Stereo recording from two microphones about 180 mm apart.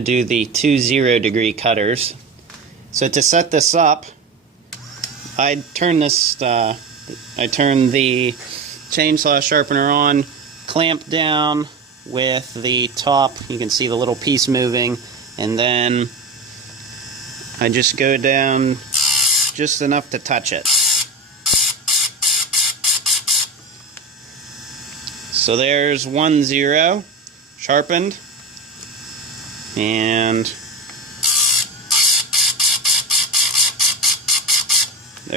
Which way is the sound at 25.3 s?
35° right (ahead or behind).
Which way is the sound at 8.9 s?
55° right (ahead or behind).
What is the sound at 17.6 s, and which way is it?
Speech, 55° right (ahead or behind).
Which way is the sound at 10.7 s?
30° right (ahead or behind).